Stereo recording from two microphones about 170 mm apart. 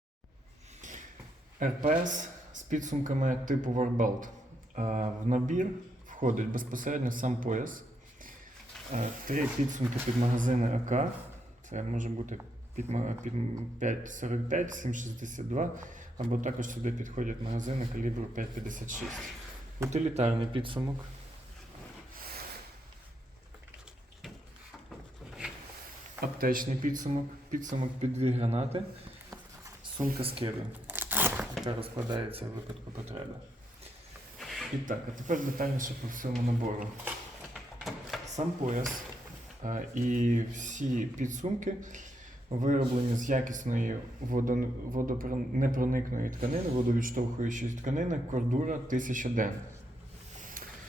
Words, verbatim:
ер пе ес з підсумками типу Warbelt. В набір входить безпосередньо сам пояс, три підсумки під магазини ей ка, це може бути п'ять сорок п'ять, сім шістдесят два, або також сюди підходять магазини калібру п'ять п'ятдесят шість. Утилітарний підсумок. Аптечний підсумок, підсумок під дві гранати, сумка з кеду, яка розкладається в випадку потреби. І так, а тепер детальніше по цьому набору. Сам пояс а, і всі підсумки вироблені з якісної водонепроникної тканини, водовідштовхуючої тканини Cordura тисяча Ден.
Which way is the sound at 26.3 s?
55° right (ahead or behind).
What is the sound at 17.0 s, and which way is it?
Speech, 50° right (ahead or behind).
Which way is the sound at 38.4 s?
45° right (ahead or behind).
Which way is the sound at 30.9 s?
10° right (ahead or behind).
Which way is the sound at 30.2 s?
35° right (ahead or behind).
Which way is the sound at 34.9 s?
50° right (ahead or behind).